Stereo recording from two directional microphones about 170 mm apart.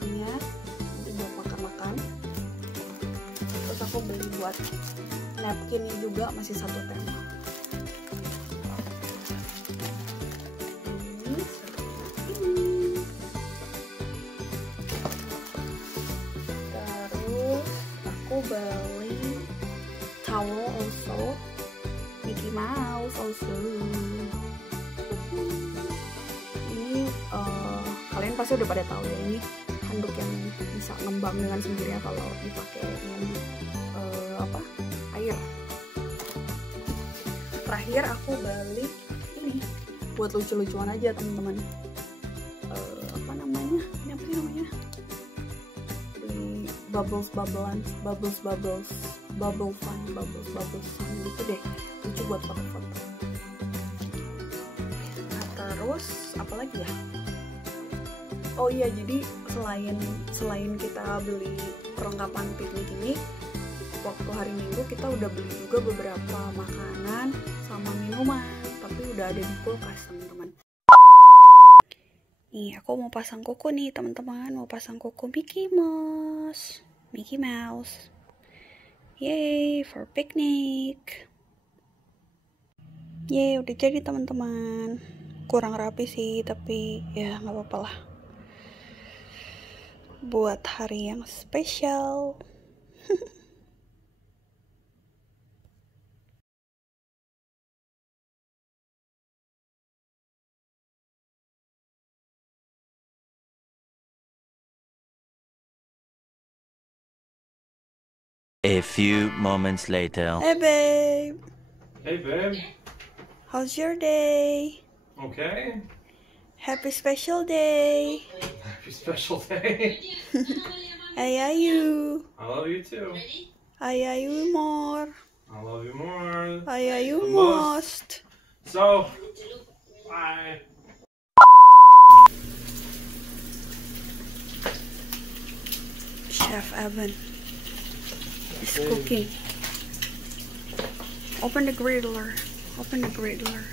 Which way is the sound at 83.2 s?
Centre (ahead or behind).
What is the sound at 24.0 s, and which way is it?
Music, centre (ahead or behind).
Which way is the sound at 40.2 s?
20° left (ahead or behind).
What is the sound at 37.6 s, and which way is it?
Speech, 5° left (ahead or behind).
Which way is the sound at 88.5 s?
Centre (ahead or behind).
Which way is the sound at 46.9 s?
10° left (ahead or behind).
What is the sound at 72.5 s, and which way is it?
Speech, 5° left (ahead or behind).